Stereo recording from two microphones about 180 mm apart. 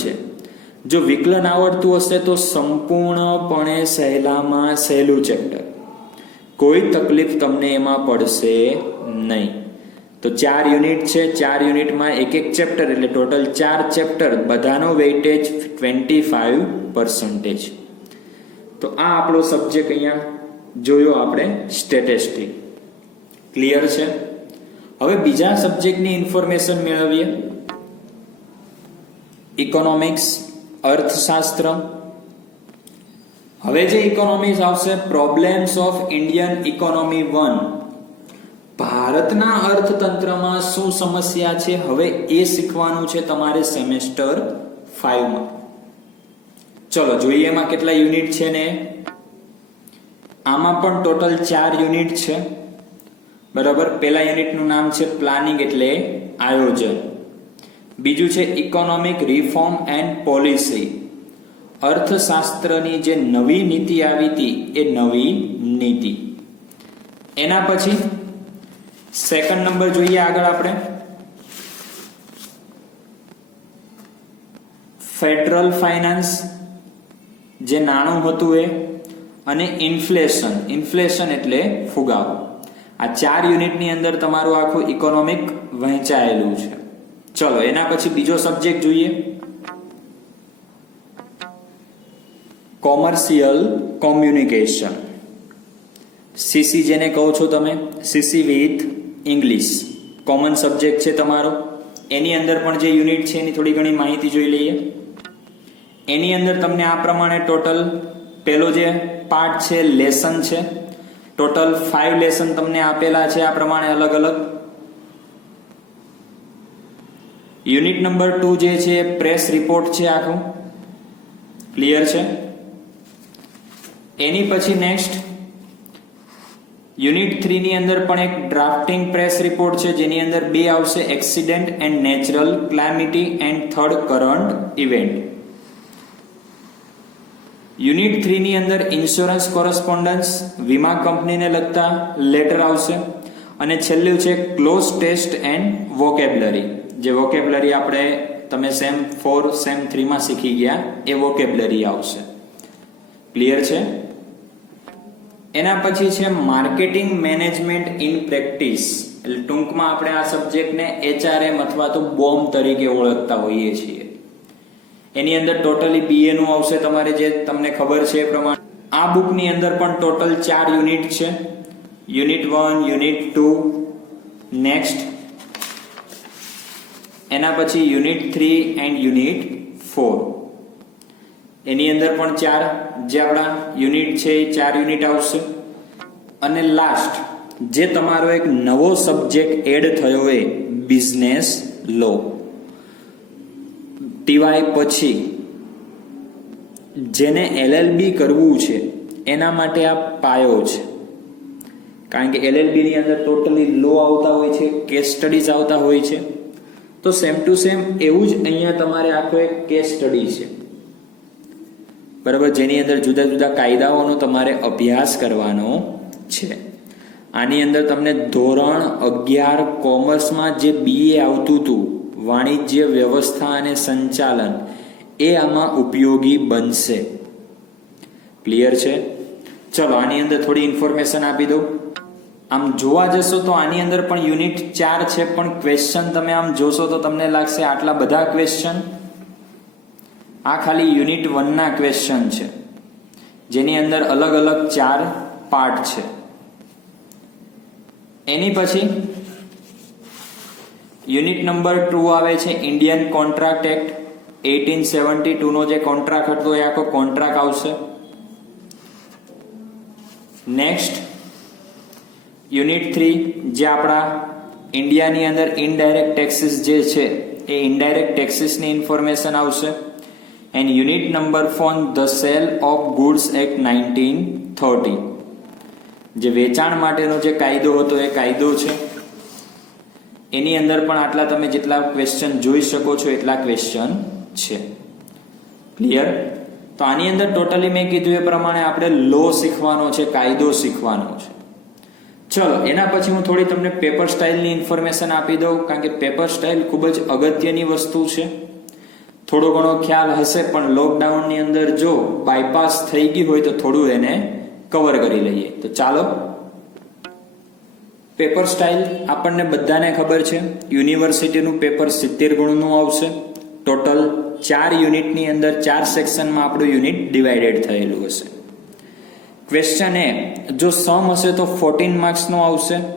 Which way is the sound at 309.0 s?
40° left (ahead or behind).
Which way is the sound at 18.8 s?
55° left (ahead or behind).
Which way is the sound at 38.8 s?
40° left (ahead or behind).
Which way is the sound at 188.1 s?
65° left (ahead or behind).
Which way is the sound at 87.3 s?
35° left (ahead or behind).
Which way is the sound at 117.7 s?
30° left (ahead or behind).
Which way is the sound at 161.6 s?
30° left (ahead or behind).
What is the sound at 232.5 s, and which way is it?
A man's voice, 35° left (ahead or behind).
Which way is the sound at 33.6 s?
40° left (ahead or behind).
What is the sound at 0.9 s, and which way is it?
A man's voice, 45° left (ahead or behind).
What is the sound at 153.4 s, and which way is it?
A man's voice, 30° left (ahead or behind).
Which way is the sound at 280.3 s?
25° left (ahead or behind).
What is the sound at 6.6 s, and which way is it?
A man's voice, 40° left (ahead or behind).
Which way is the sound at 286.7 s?
35° left (ahead or behind).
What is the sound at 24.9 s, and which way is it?
A man's voice, 40° left (ahead or behind).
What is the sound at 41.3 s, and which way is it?
Speech, 35° left (ahead or behind).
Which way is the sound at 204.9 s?
50° left (ahead or behind).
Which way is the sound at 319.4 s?
50° left (ahead or behind).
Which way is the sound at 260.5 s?
25° left (ahead or behind).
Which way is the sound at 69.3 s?
35° left (ahead or behind).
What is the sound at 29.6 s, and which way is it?
Speech, 40° left (ahead or behind).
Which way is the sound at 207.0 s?
70° left (ahead or behind).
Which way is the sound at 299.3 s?
35° left (ahead or behind).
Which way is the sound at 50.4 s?
35° left (ahead or behind).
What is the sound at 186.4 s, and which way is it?
Speech, 35° left (ahead or behind).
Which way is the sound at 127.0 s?
30° left (ahead or behind).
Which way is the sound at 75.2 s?
30° left (ahead or behind).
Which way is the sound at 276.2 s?
30° left (ahead or behind).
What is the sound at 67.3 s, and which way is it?
Speech, 30° left (ahead or behind).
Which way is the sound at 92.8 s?
35° left (ahead or behind).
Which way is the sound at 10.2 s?
40° left (ahead or behind).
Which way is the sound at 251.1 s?
25° left (ahead or behind).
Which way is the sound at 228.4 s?
50° left (ahead or behind).